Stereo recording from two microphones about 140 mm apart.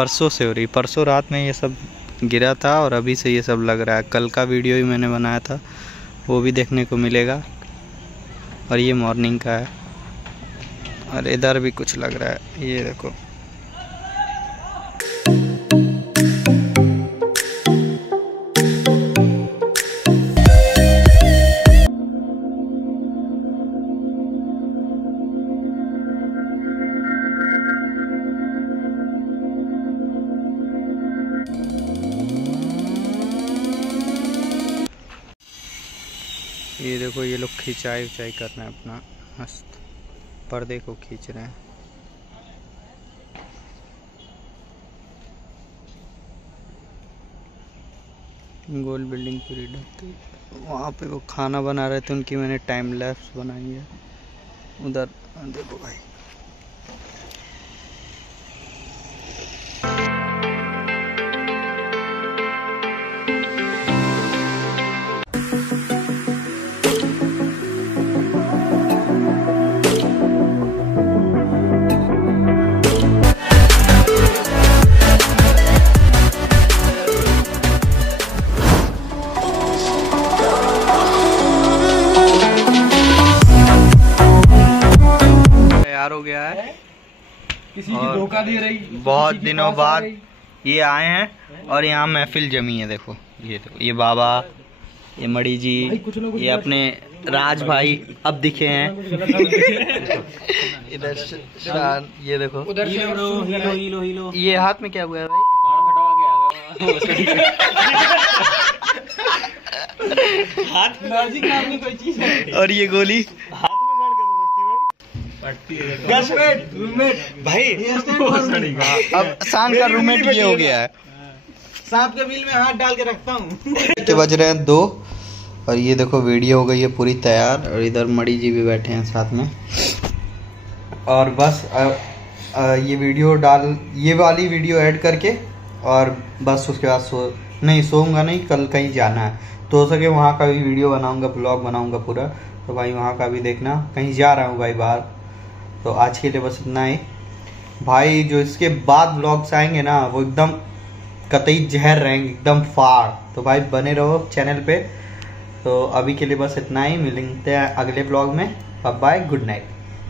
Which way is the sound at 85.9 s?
35° right (ahead or behind).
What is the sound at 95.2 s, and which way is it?
Speech, 55° right (ahead or behind).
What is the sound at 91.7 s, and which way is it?
Speech, 15° right (ahead or behind).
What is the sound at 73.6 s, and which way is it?
Music, centre (ahead or behind).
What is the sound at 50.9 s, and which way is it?
Speech, 15° right (ahead or behind).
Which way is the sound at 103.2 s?
10° right (ahead or behind).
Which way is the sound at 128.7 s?
15° right (ahead or behind).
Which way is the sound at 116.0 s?
50° right (ahead or behind).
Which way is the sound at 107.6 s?
Centre (ahead or behind).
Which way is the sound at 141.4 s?
5° right (ahead or behind).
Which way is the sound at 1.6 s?
15° right (ahead or behind).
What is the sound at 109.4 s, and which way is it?
Speech, 5° right (ahead or behind).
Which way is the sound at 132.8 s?
20° right (ahead or behind).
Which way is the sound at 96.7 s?
40° right (ahead or behind).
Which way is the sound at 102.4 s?
15° left (ahead or behind).